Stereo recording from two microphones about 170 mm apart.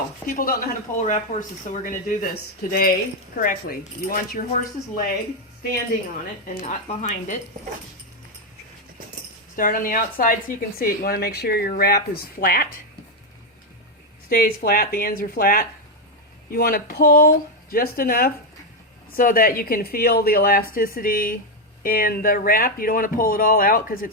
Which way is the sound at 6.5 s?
45° left (ahead or behind).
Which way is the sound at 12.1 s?
60° left (ahead or behind).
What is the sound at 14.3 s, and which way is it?
Speech, 60° left (ahead or behind).